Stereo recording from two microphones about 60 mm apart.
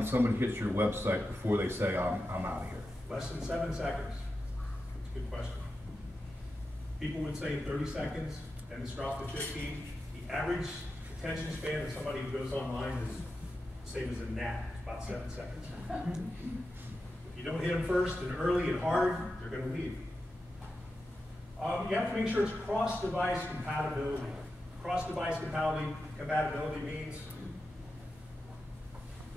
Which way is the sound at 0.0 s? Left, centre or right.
Right.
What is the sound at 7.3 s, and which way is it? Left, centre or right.
Speech, centre.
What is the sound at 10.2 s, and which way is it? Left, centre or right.
Speech, centre.